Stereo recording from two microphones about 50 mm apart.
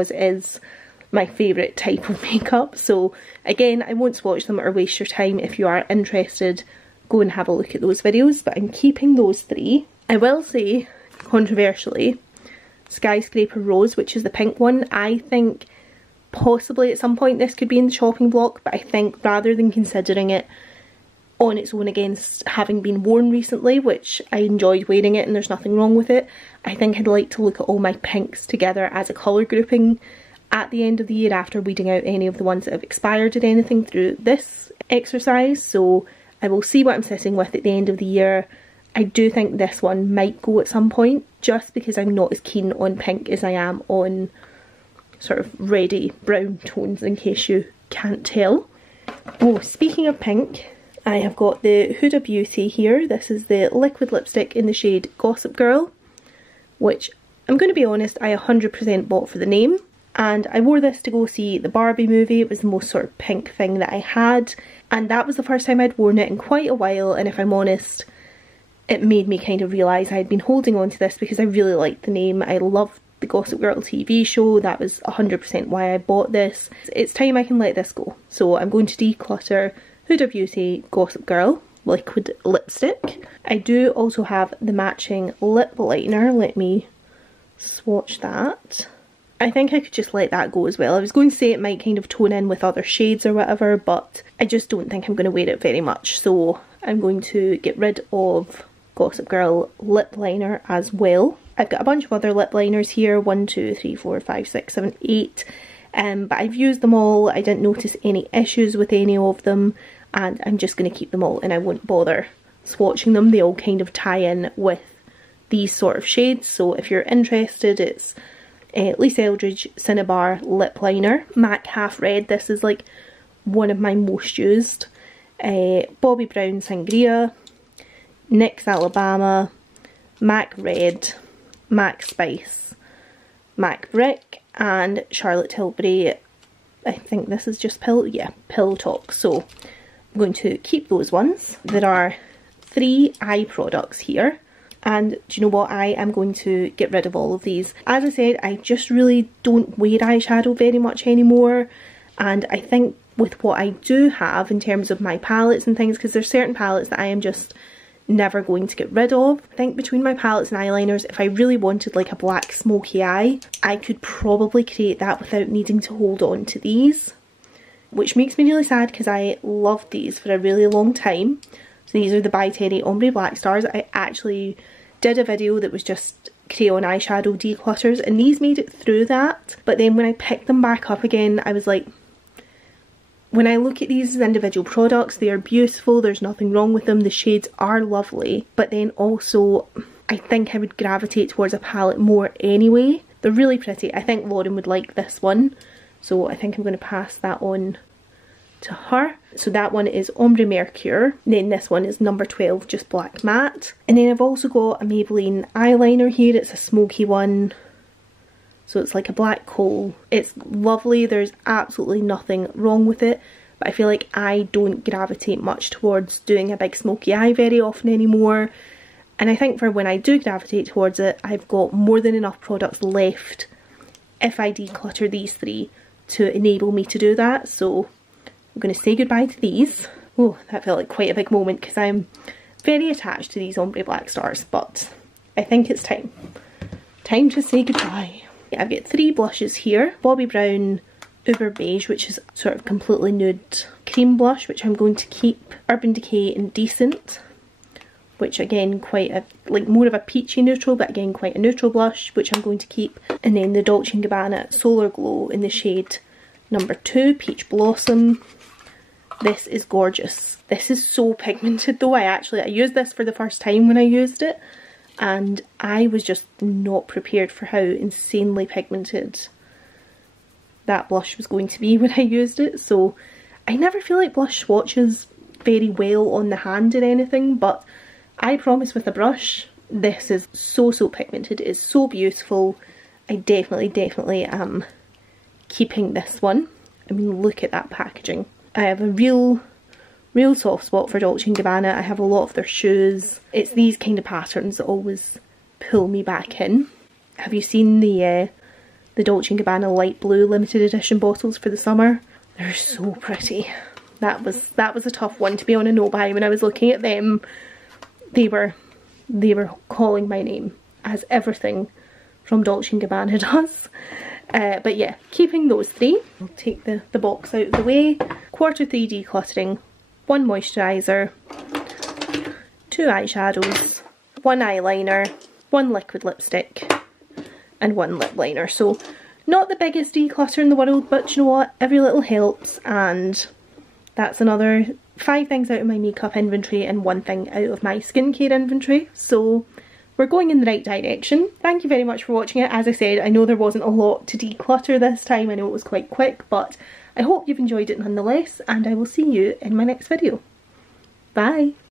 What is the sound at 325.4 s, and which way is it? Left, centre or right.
Speech, right.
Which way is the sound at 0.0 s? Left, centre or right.
Right.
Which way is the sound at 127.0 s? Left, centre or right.
Right.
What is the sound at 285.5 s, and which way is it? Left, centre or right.
A woman's voice, right.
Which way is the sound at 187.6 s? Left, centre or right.
Right.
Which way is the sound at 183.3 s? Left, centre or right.
Right.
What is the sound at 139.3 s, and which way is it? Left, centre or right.
Speech, centre.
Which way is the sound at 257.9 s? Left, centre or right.
Centre.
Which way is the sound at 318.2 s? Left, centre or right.
Right.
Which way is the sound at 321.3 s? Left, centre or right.
Centre.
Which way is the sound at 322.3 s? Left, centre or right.
Right.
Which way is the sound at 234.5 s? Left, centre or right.
Right.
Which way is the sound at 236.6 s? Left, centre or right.
Centre.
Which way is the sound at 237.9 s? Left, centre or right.
Right.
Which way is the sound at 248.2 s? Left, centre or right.
Right.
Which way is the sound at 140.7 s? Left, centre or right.
Right.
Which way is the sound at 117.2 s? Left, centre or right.
Right.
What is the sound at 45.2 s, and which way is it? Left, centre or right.
Speech, right.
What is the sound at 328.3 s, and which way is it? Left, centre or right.
Speech, right.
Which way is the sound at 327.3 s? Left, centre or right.
Right.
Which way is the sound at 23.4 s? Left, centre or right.
Right.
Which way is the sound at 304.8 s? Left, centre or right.
Right.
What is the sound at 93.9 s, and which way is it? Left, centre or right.
Speech, right.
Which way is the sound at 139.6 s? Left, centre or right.
Right.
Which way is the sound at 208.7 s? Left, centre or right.
Right.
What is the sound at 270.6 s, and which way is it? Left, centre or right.
Speech, right.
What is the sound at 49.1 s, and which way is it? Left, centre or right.
Speech, centre.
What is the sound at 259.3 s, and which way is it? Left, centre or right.
Speech, right.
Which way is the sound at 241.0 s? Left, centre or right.
Centre.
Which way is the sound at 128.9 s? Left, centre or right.
Right.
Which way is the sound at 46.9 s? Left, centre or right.
Right.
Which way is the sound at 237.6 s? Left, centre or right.
Centre.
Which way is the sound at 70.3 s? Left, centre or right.
Right.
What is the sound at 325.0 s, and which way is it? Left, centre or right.
Speech, centre.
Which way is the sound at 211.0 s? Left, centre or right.
Right.